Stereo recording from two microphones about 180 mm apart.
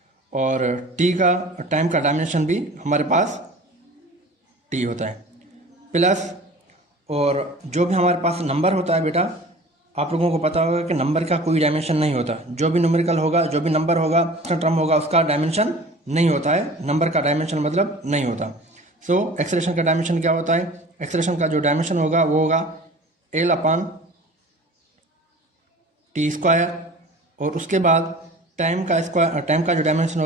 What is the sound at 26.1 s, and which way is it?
Speech, 45° right (ahead or behind).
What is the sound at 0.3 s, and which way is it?
A man's voice, 45° right (ahead or behind).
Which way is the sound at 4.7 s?
40° right (ahead or behind).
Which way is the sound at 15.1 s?
35° right (ahead or behind).